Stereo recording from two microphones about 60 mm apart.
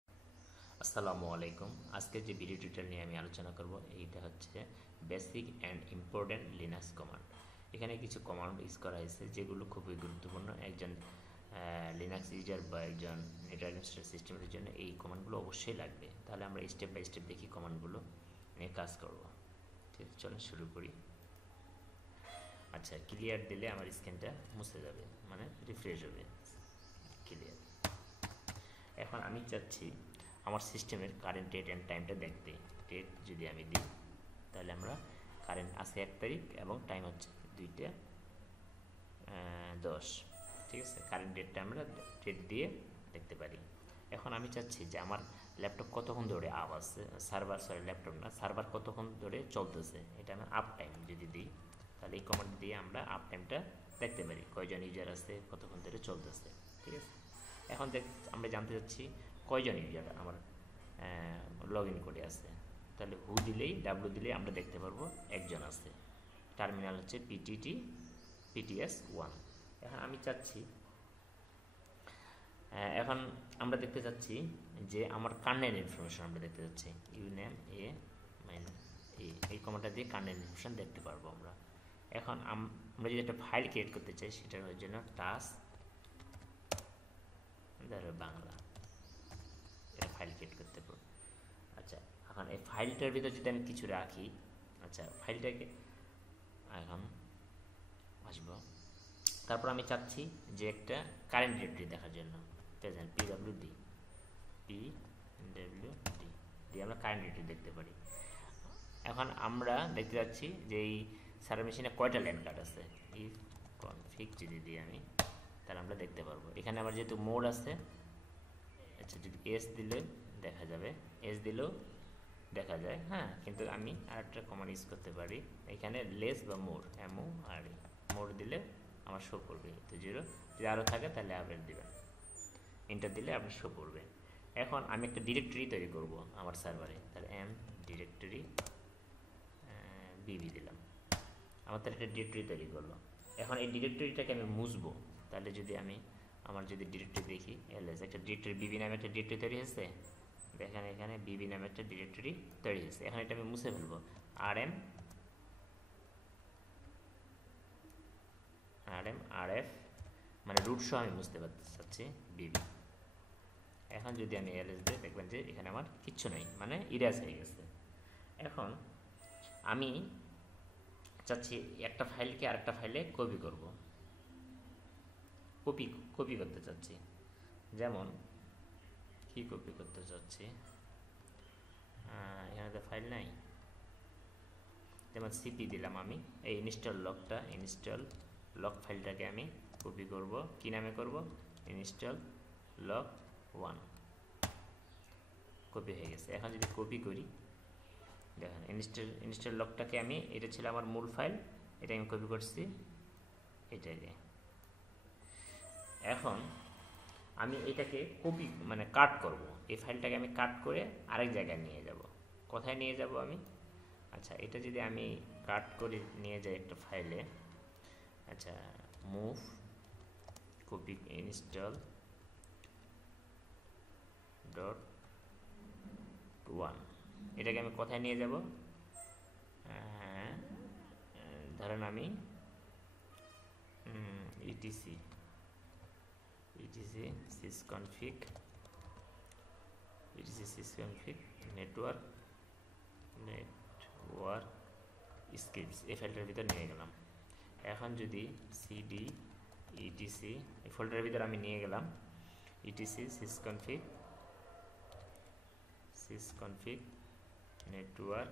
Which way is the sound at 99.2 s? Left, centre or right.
Centre.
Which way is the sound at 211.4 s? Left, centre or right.
Centre.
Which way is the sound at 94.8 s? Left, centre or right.
Centre.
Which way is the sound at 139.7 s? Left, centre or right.
Centre.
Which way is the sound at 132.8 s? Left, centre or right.
Centre.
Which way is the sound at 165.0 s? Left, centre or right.
Centre.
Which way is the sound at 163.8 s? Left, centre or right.
Right.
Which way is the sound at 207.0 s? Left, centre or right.
Centre.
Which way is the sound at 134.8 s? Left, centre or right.
Centre.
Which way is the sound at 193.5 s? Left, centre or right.
Left.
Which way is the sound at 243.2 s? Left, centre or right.
Centre.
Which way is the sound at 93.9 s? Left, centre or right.
Centre.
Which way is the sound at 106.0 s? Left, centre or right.
Right.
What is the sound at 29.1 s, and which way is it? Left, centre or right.
Speech, left.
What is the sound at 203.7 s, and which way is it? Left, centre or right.
Speech, centre.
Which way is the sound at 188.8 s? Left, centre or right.
Centre.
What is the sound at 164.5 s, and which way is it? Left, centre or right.
Chop, centre.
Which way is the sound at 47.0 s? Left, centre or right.
Centre.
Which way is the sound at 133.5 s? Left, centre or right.
Centre.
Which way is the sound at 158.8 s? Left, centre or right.
Centre.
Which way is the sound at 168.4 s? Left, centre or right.
Left.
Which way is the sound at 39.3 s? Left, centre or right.
Centre.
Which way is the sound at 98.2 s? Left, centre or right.
Centre.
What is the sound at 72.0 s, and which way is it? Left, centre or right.
A man's voice, centre.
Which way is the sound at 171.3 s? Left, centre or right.
Centre.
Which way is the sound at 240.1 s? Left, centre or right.
Centre.